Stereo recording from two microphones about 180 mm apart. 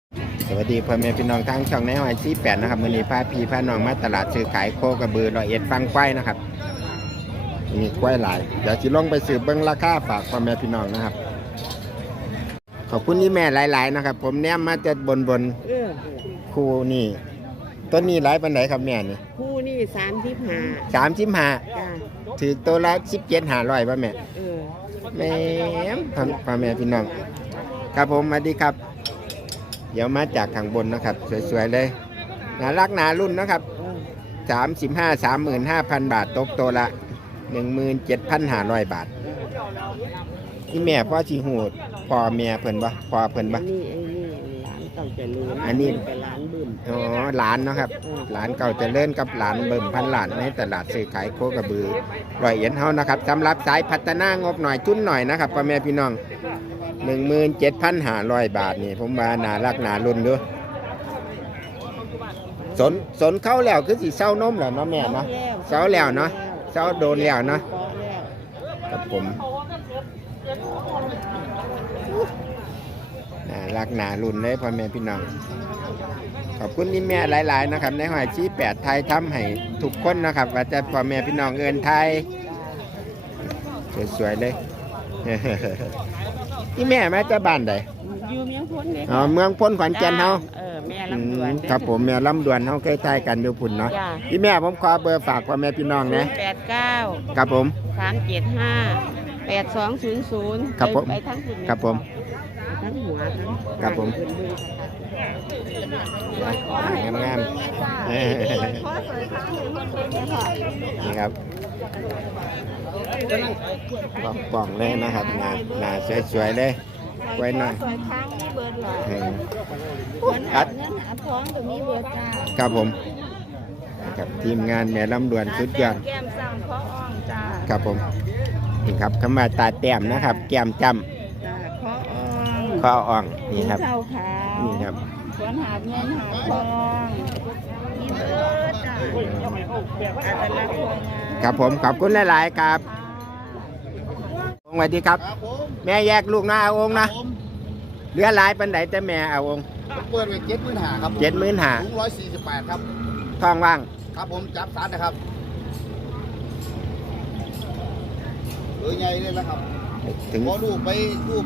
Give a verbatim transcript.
สวัสดีพ่อแม่พี่น้องทางช่องในหอยสี่แปดนะครับมื้อนี้พาพี่พาน้องมาตลาดซื้อขายโคกระบือร้อยเอ็ดฟังควายนะครับมีควายหลายเดี๋ยวสิลงไปสืบเบิ่งราคาฝากพ่อแม่พี่น้องนะครับขอบคุณที่แม่หลายๆนะครับผมแนมมาจะบนบนคู่นี่ต้นนี้หลายปานไหนครับแม่นี่คู่นี่สามสิบห้าสามสิบห้าถือตัวละสิบเจ็ดห้าร้อยป่ะแม่เออแม่พ่อแม่พี่น้องครับผมสวัสดีครับเดี๋ยวมาจากทางบนนะครับสวยๆเลยน่ารักน่ารุ่นนะครับสามสิบห้าสามหมื่นห้าพันบาทตกตัวละหนึ่งหมื่นเจ็ดพันห้าร้อยบาทนี่แม่พ่อชีหูดพ่อแม่เพิ่นบ่พ่อเพิ่นบ่นี่ไอ้นี่หลานเก่าเจริญอันนี้เป็นหลานบึ้มอ๋อหลานเนาะครับหลานเก่าเจริญกับหลานเบิ่มพันหลานในตลาดซื้อขายโคกระบือร้อยเอ็ดเฮานะครับสำหรับสายพัฒนางบหน่อยทุนหน่อยนะครับพ่อแม่พี่น้องหนึ่งหมื่นเจ็ดพันห้าร้อยบาทนี่ผมว่าน่ารักน่ารุ่นด้วยสนสนเข้าแล้วคือสิเศร้านมแล้วเนาะแม่เนาะเศร้าแล้วเนาะเศร้าโดนแล้วเนาะกับผมน่ารักน่ารุ่นเลยพ่อแม่พี่น้องขอบคุณนี่แม่หลายๆนะครับในหอยชี้แปดไทยทำให้ทุกคนนะครับว่าจะพ่อแม่พี่น้องเอินไทยสวยๆเลยที่แม่แม่จะบ้านใดอยู่เมืองพ้นเลยอ๋อเมืองพ้นขอนแก่นเฮาเออแม่ลำดวนครับผมแม่ลำดวนเฮาใกล้ๆกันอยู่พุ่นเนาะที่แม่ผมขอเบอร์ฝากพ่อแม่พี่น้องนะแปดเก้าครับผมสามเจ็ดห้าแปดสองศูนย์ศูนย์ครับผมไปทั้งพุ่นครับผมทั้งหัวทั้งครับผมงามๆนี่ครับป่องเลยนะครับหน้าหน้าสวยๆเลยไว้หน่อยอัดท้องตัวนี้เบอร์จ้าครับผมกับทีมงานแม่ลำดวนสุดยอดแก้มซ้ำพ่ออ้อมจ้าครับผมนี่ครับคำว่าตาแต้มนะครับแก้มจำพ่ออ้อมนี่ครับนี่ครับสวนหาเงินหาทองนี่เบอร์จ้าอัตลักษณ์ครับผมขอบคุณหลายๆครับสวัสดีครับแม่แยกลูกนะเอาองนะเหลือหลายปันไดแต่แม่เอาองเปิดไปเจ็ดหมื่นห้าครับเจ็ดหมื่นห้าถุงร้อยสี่สิบแปดครับทองว่างครับผมจับสารนะครับเออใหญ่เลยนะครับถึงพอลูกไปลูก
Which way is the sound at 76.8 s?
Centre (ahead or behind).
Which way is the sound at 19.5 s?
40° left (ahead or behind).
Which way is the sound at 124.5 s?
5° right (ahead or behind).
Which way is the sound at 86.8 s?
Centre (ahead or behind).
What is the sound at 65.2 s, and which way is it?
Speech, 35° right (ahead or behind).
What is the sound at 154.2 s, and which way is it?
Speech, 20° left (ahead or behind).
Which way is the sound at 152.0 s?
25° left (ahead or behind).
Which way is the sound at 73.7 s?
Centre (ahead or behind).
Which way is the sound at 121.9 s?
30° right (ahead or behind).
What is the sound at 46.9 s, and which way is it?
A man's voice, 10° right (ahead or behind).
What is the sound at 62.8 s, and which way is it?
A man's voice, centre (ahead or behind).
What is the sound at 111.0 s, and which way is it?
A man's voice, 10° right (ahead or behind).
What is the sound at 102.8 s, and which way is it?
Speech, 60° right (ahead or behind).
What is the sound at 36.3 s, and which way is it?
Speech, 20° right (ahead or behind).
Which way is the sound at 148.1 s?
Centre (ahead or behind).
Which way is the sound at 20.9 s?
Centre (ahead or behind).